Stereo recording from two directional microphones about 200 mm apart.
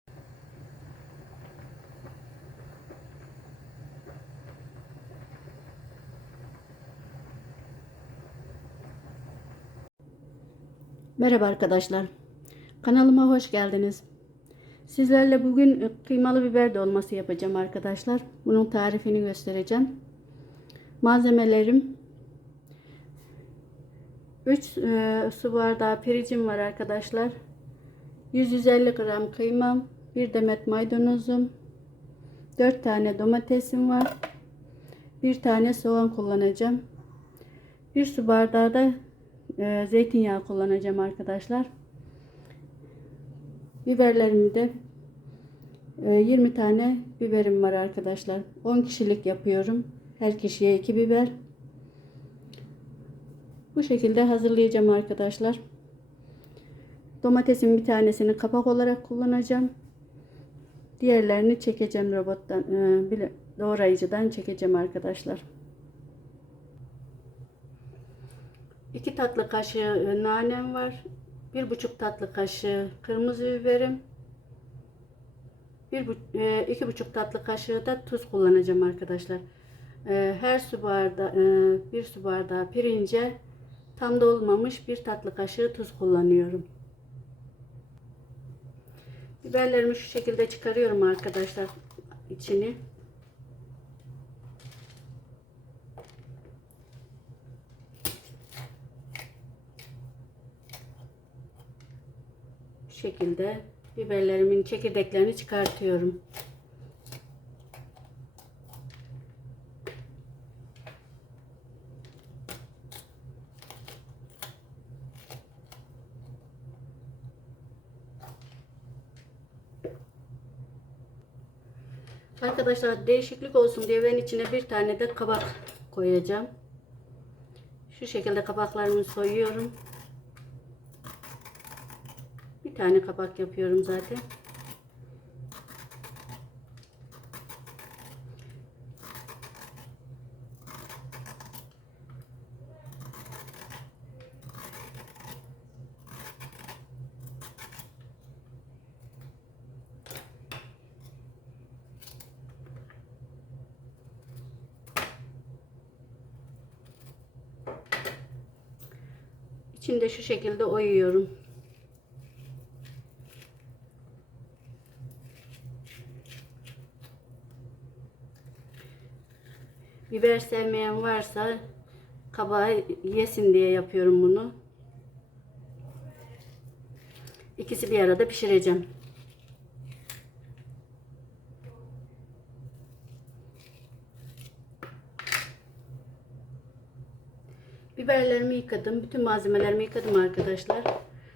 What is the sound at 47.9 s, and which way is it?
Speech, 25° left (ahead or behind).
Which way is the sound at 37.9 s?
10° left (ahead or behind).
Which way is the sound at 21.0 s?
20° left (ahead or behind).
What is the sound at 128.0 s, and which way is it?
A woman's voice, 5° left (ahead or behind).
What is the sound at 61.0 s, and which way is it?
A woman's voice, 15° left (ahead or behind).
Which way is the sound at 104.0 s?
Centre (ahead or behind).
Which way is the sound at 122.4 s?
15° left (ahead or behind).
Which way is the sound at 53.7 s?
20° left (ahead or behind).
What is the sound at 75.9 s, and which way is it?
Speech, 15° left (ahead or behind).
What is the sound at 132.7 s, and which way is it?
Speech, 10° left (ahead or behind).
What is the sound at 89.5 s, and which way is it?
Speech, 10° left (ahead or behind).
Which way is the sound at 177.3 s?
5° left (ahead or behind).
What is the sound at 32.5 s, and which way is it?
A woman's voice, 15° left (ahead or behind).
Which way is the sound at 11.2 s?
25° left (ahead or behind).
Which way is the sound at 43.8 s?
20° left (ahead or behind).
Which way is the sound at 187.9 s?
15° left (ahead or behind).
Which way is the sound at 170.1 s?
10° left (ahead or behind).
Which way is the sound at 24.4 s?
15° left (ahead or behind).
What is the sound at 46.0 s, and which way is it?
A woman's voice, 20° left (ahead or behind).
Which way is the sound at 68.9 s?
15° left (ahead or behind).